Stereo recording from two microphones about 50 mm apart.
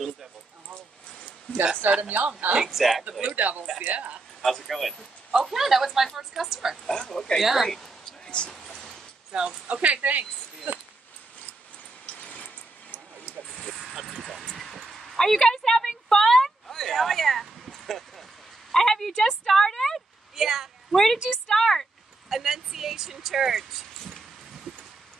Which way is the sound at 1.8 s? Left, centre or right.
Right.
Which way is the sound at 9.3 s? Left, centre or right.
Centre.